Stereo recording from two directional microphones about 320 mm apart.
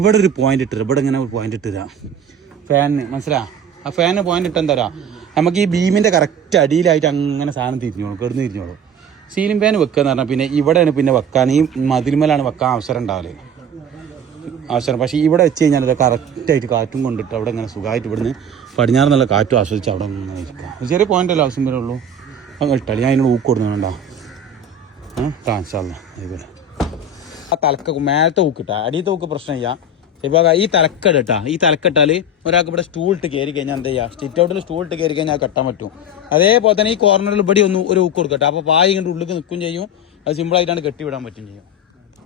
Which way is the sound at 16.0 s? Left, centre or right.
Right.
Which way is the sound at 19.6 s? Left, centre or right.
Right.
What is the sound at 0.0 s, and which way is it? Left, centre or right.
Speech, right.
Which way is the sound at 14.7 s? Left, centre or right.
Centre.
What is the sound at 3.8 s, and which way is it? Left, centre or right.
Speech, centre.